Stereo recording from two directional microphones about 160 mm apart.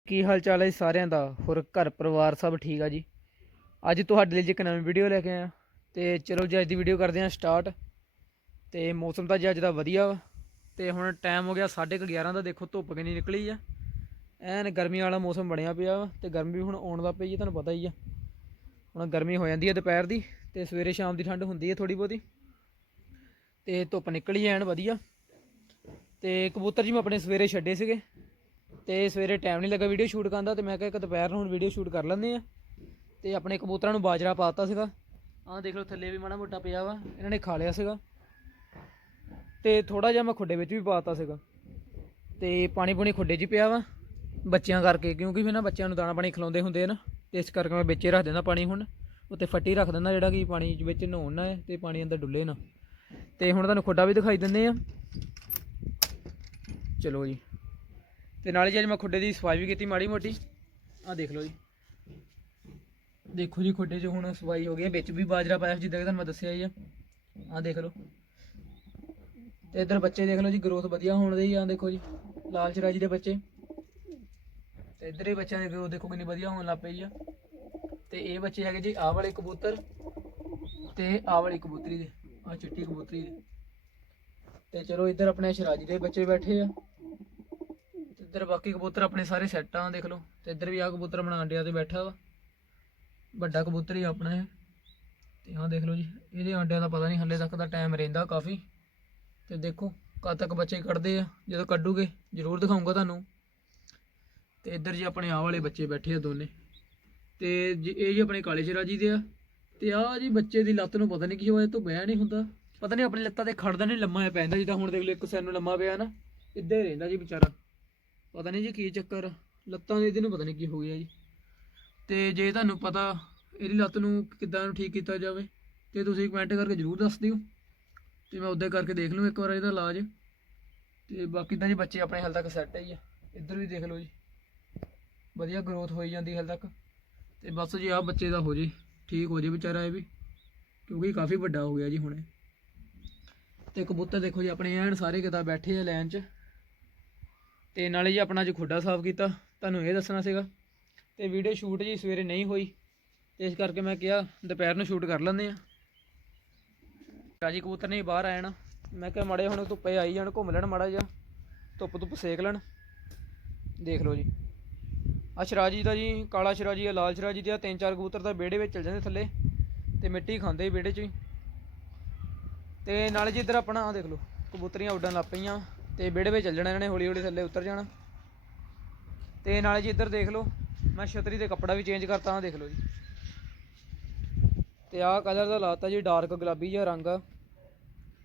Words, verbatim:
ਕੀ ਹਾਲ ਚਾਲ ਹੈ ਸਾਰਿਆਂ ਦਾ। ਹੋਰ ਘਰ ਪਰਿਵਾਰ ਸਭ ਠੀਕ ਆ ਜੀ। ਅੱਜ ਤੁਹਾਡੇ ਲਈ ਇੱਕ ਨਵੀਂ ਵੀਡੀਓ ਲੈ ਕੇ ਆਇਆ ਤੇ ਚਲੋ ਜੀ ਅੱਜ ਦੀ ਵੀਡੀਓ ਕਰਦੇ ਹਾਂ ਸਟਾਰਟ। ਤੇ ਮੌਸਮ ਤਾਂ ਜੀ ਅੱਜ ਦਾ ਵਧੀਆ ਵਾ ਤੇ ਹੁਣ ਟਾਈਮ ਹੋ ਗਿਆ ਸਾਢੇ ਕੁ ਗਿਆਰਾਂ ਦਾ। ਦੇਖੋ ਧੁੱਪ ਕਿੰਨੀ ਨਿਕਲੀ ਆ, ਐਨ ਗਰਮੀ ਵਾਲਾ ਮੌਸਮ ਬਣਿਆ ਪਿਆ ਵਾ ਤੇ ਗਰਮੀ ਵੀ ਹੁਣ ਆਉਣ ਦਾ ਪਈ, ਤੁਹਾਨੂੰ ਪਤਾ ਹੀ ਆ। ਹੁਣ ਗਰਮੀ ਹੋ ਜਾਂਦੀ ਹੈ ਦੁਪਹਿਰ ਦੀ ਤੇ ਸਵੇਰੇ ਸ਼ਾਮ ਦੀ ਠੰਡ ਹੁੰਦੀ ਹੈ ਥੋੜ੍ਹੀ ਬਹੁਤੀ ਤੇ ਧੁੱਪ ਨਿਕਲੀ ਐਨ ਵਧੀਆ। ਤੇ ਕਬੂਤਰ ਜੀ ਮੈਂ ਆਪਣੇ ਸਵੇਰੇ ਛੱਡੇ ਸੀਗੇ ਤੇ ਸਵੇਰੇ ਟਾਈਮ ਨਹੀਂ ਲੱਗਾ ਵੀਡੀਓ ਸ਼ੂਟ ਕਰਨ ਦਾ ਤੇ ਮੈਂ ਕਿਹਾ ਇੱਕ ਦੁਪਹਿਰ ਨੂੰ ਹੁਣ ਵੀਡੀਓ ਸ਼ੂਟ ਕਰ ਲੈਂਦੇ ਆ। ਤੇ ਆਪਣੇ ਕਬੂਤਰਾਂ ਨੂੰ ਬਾਜਰਾ ਪਾ ਦਿੱਤਾ ਸੀਗਾ। ਆਹ ਦੇਖ ਲਓ ਥੱਲੇ ਵੀ ਮਾੜਾ ਮੋਟਾ ਪਿਆ ਵਾ, ਇਹਨਾਂ ਨੇ ਖਾ ਲਿਆ ਸੀਗਾ। ਤੇ ਥੋੜ੍ਹਾ ਜਿਹਾ ਮੈਂ ਖੁੱਡੇ ਵਿੱਚ ਵੀ ਪਾ ਦਿੱਤਾ ਸੀਗਾ ਤੇ ਪਾਣੀ ਪੂਣੀ ਖੁੱਡੇ 'ਚ ਹੀ ਪਿਆ ਵਾ ਬੱਚਿਆਂ ਕਰਕੇ, ਕਿਉਂਕਿ ਫਿਰ ਨਾ ਬੱਚਿਆਂ ਨੂੰ ਦਾਣਾ ਪਾਣੀ ਖਿਲਾਉਂਦੇ ਹੁੰਦੇ ਆ ਨਾ, ਤੇ ਇਸ ਕਰਕੇ ਮੈਂ ਵਿੱਚ ਰੱਖ ਦਿੰਦਾ ਪਾਣੀ। ਹੁਣ ਉੱਤੇ ਫੱਟੀ ਰੱਖ ਦਿੰਦਾ ਜਿਹੜਾ ਕਿ ਪਾਣੀ ਵਿੱਚ ਨਹਾਉਣ ਨਾ ਤੇ ਪਾਣੀ ਅੰਦਰ ਡੁੱਲੇ ਨਾ। ਤੇ ਹੁਣ ਤੁਹਾਨੂੰ ਖੁੱਡਾ ਵੀ ਦਿਖਾਈ ਦਿੰਦੇ ਆ, ਚਲੋ ਜੀ। ਤੇ ਨਾਲੇ ਜੀ ਅੱਜ ਮੈਂ ਖੁੱਡੇ ਦੀ ਸਫਾਈ ਵੀ ਕੀਤੀ ਮਾੜੀ ਮੋਟੀ। ਆਹ ਦੇਖ ਲਓ ਜੀ, ਦੇਖੋ ਜੀ ਖੁੱਡੇ 'ਚ ਹੁਣ ਸਫਾਈ ਹੋ ਗਈ। ਵਿੱਚ ਵੀ ਬਾਜਰਾ ਪਾਇਆ ਜਿੱਦਾਂ ਕਿ ਤੁਹਾਨੂੰ ਮੈਂ ਦੱਸਿਆ ਹੀ ਆ। ਆਹ ਦੇਖ ਲਓ। ਤੇ ਇੱਧਰ ਬੱਚੇ ਦੇਖ ਲਓ ਜੀ, ਗਰੋਥ ਵਧੀਆ ਹੋਣ ਦੀ ਆ। ਦੇਖੋ ਜੀ ਲਾਲ ਚਰਾਜੀ ਦੇ ਬੱਚੇ, ਤੇ ਇੱਧਰ ਹੀ ਬੱਚਿਆਂ ਦੀ ਗਰੋਥ ਦੇਖੋ ਕਿੰਨੀ ਵਧੀਆ ਹੋਣ ਲੱਗ ਪਈ ਆ। ਤੇ ਇਹ ਬੱਚੇ ਹੈਗੇ ਜੀ ਆਹ ਵਾਲੇ ਕਬੂਤਰ ਤੇ ਆਹ ਵਾਲੀ ਕਬੂਤਰੀ ਦੇ, ਆਹ ਚਿੱਟੀ ਕਬੂਤਰੀ ਦੇ। ਤੇ ਚਲੋ ਇੱਧਰ ਆਪਣੇ ਸ਼ਰਾਜੀ ਦੇ ਬੱਚੇ ਬੈਠੇ ਆ। ਇੱਧਰ ਬਾਕੀ ਕਬੂਤਰ ਆਪਣੇ ਸਾਰੇ ਸੈੱਟ ਆ ਦੇਖ ਲਓ। ਤੇ ਇੱਧਰ ਵੀ ਆਹ ਕਬੂਤਰ ਬਣਾ ਅੰਡਿਆਂ ਤੇ ਬੈਠਾ ਵਾ, ਵੱਡਾ ਕਬੂਤਰ ਹੀ ਆਪਣਾ ਇਹ। ਤੇ ਆਹ ਦੇਖ ਲਓ ਜੀ, ਇਹਦੇ ਅੰਡਿਆਂ ਦਾ ਪਤਾ ਨਹੀਂ ਹਾਲੇ ਤੱਕ ਦਾ ਟਾਈਮ ਰਹਿੰਦਾ ਕਾਫੀ। ਤੇ ਦੇਖੋ ਕਦ ਤੱਕ ਬੱਚੇ ਕੱਢਦੇ ਆ, ਜਦੋਂ ਕੱਢੂਗੇ ਜ਼ਰੂਰ ਦਿਖਾਊਂਗਾ ਤੁਹਾਨੂੰ। ਤੇ ਇੱਧਰ ਜੀ ਆਪਣੇ ਆਹ ਵਾਲੇ ਬੱਚੇ ਬੈਠੇ ਆ ਦੋਨੇ। ਤੇ ਇਹ ਜੀ ਆਪਣੇ ਕਾਲੇ ਸ਼ਰਾਜੀ ਦੇ ਆ। ਤੇ ਆਹ ਜੀ ਬੱਚੇ ਦੀ ਲੱਤ ਨੂੰ ਪਤਾ ਨਹੀਂ ਕੀ ਹੋਇਆ, ਤੋਂ ਬਹਿ ਨਹੀਂ ਹੁੰਦਾ, ਪਤਾ ਨਹੀਂ ਆਪਣੀ ਲੱਤਾਂ ਤੇ ਖੜਦਾ ਨਹੀਂ, ਲੰਮਾ ਜਿਹਾ ਪੈਂਦਾ। ਜਿੱਦਾਂ ਹੁਣ ਦੇਖ ਲਓ ਇੱਕ ਸਾਈਡ ਨੂੰ ਲੰਮਾ ਪਿਆ ਨਾ, ਇੱਦਾਂ ਹੀ ਰਹਿੰਦਾ ਜੀ ਵਿਚਾਰਾ, ਪਤਾ ਨਹੀਂ ਜੀ ਕੀ ਚੱਕਰ, ਲੱਤਾਂ ਦੇ ਇਹਦੇ ਨੂੰ ਪਤਾ ਨਹੀਂ ਕੀ ਹੋ ਗਿਆ ਜੀ। ਤੇ ਜੇ ਤੁਹਾਨੂੰ ਪਤਾ ਇਹਦੀ ਲੱਤ ਨੂੰ ਕਿੱਦਾਂ ਨੂੰ ਠੀਕ ਕੀਤਾ ਜਾਵੇ ਤੇ ਤੁਸੀਂ ਕਮੈਂਟ ਕਰਕੇ ਜ਼ਰੂਰ ਦੱਸ ਦਿਓ। ਤੇ ਮੈਂ ਉੱਦਾਂ ਕਰਕੇ ਦੇਖ ਲੂੰ ਇੱਕ ਵਾਰ ਇਹਦਾ ਇਲਾਜ। ਤੇ ਬਾਕੀ ਤਾਂ ਜੀ ਬੱਚੇ ਆਪਣੇ ਹਾਲੇ ਤੱਕ ਸੈੱਟ ਹੀ ਆ। ਇੱਧਰ ਵੀ ਦੇਖ ਲਓ ਜੀ, ਵਧੀਆ ਗਰੋਥ ਹੋਈ ਜਾਂਦੀ ਹਾਲੇ ਤੱਕ। ਤੇ ਬਸ ਜੀ ਆਹ ਬੱਚੇ ਦਾ ਹੋ ਜੇ ਠੀਕ ਹੋ ਜੇ ਵਿਚਾਰਾ ਇਹ ਵੀ, ਕਿਉਂਕਿ ਕਾਫੀ ਵੱਡਾ ਹੋ ਗਿਆ ਜੀ ਹੁਣੇ। ਤੇ ਕਬੂਤਰ ਦੇਖੋ ਜੀ ਆਪਣੇ ਐਨ ਸਾਰੇ ਕਿੱਦਾਂ ਬੈਠੇ ਆ ਲਾਈਨ 'ਚ। ਤੇ ਨਾਲੇ ਜੀ ਆਪਣਾ ਅੱਜ ਖੁੱਡਾ ਸਾਫ਼ ਕੀਤਾ, ਤੁਹਾਨੂੰ ਇਹ ਦੱਸਣਾ ਸੀਗਾ। ਤੇ ਵੀਡੀਓ ਸ਼ੂਟ ਜੀ ਸਵੇਰੇ ਨਹੀਂ ਹੋਈ ਤੇ ਇਸ ਕਰਕੇ ਮੈਂ ਕਿਹਾ ਦੁਪਹਿਰ ਨੂੰ ਸ਼ੂਟ ਕਰ ਲੈਂਦੇ ਆ। ਰਾਜੀ ਕਬੂਤਰ ਨੇ ਬਾਹਰ ਆ ਜਾਣਾ, ਮੈਂ ਕਿਹਾ ਮਾੜੇ ਹੁਣ ਧੁੱਪੇ ਆਈ ਜਾਣ, ਘੁੰਮ ਲੈਣ ਮਾੜਾ ਜਿਹਾ, ਧੁੱਪ ਧੁੱਪ ਸੇਕ ਲੈਣ। ਦੇਖ ਲਓ ਜੀ ਆਹ ਸ਼ਰਾਜੀ ਦਾ ਜੀ, ਕਾਲਾ ਸ਼ਰਾਜੀ ਆ, ਲਾਲ ਸ਼ਰਾਜੀ ਦੇ ਆ। ਤਿੰਨ ਚਾਰ ਕਬੂਤਰ ਤਾਂ ਵਿਹੜੇ ਵਿੱਚ ਚਲ ਜਾਂਦੇ ਥੱਲੇ ਤੇ ਮਿੱਟੀ ਖਾਂਦੇ ਵਿਹੜੇ 'ਚ ਵੀ। ਤੇ ਨਾਲੇ ਜੀ ਇੱਧਰ ਆਪਣਾ ਆਹ ਦੇਖ ਲਓ ਕਬੂਤਰੀਆਂ ਉੱਡਣ ਲੱਗ ਪਈਆਂ ਤੇ ਵਿਹੜੇ ਵਿੱਚ ਚੱਲ ਜਾਣਾ ਇਹਨਾਂ ਨੇ, ਹੌਲੀ ਹੌਲੀ ਥੱਲੇ ਉਤਰ ਜਾਣਾ। ਤੇ ਨਾਲੇ ਜੀ ਇੱਧਰ ਦੇਖ ਲਓ ਮੈਂ ਛਤਰੀ ਦੇ ਕੱਪੜਾ ਵੀ ਚੇਂਜ ਕਰਤਾ। ਆਹ ਦੇਖ ਲਓ ਜੀ, ਤੇ ਆਹ ਕਲਰ ਦਾ ਲਾਤਾ ਜੀ ਡਾਰਕ ਗੁਲਾਬੀ ਜਿਹਾ ਰੰਗ ਆ।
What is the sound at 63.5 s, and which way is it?
Speech, centre (ahead or behind).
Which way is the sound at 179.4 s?
10° left (ahead or behind).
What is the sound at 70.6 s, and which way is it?
Speech, 30° right (ahead or behind).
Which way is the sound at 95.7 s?
45° right (ahead or behind).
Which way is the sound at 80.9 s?
25° right (ahead or behind).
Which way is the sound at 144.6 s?
15° right (ahead or behind).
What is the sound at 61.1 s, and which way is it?
Speech, 20° left (ahead or behind).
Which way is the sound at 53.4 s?
20° left (ahead or behind).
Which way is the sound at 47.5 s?
20° left (ahead or behind).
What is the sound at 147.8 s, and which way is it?
Speech, 5° left (ahead or behind).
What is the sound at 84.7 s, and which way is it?
Speech, 30° right (ahead or behind).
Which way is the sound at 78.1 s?
5° right (ahead or behind).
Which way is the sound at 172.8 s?
10° left (ahead or behind).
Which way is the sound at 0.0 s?
15° left (ahead or behind).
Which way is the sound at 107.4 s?
5° left (ahead or behind).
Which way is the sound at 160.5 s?
15° right (ahead or behind).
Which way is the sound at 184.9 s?
10° left (ahead or behind).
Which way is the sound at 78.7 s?
20° right (ahead or behind).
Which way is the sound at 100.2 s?
5° left (ahead or behind).